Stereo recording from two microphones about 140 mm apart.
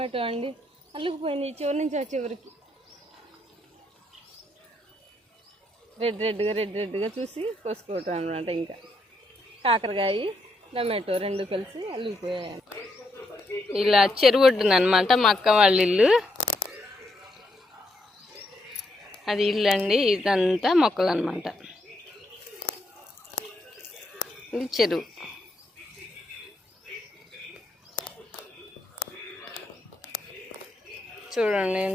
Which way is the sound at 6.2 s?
45° right (ahead or behind).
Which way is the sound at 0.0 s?
40° right (ahead or behind).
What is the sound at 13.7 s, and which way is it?
Speech, 5° right (ahead or behind).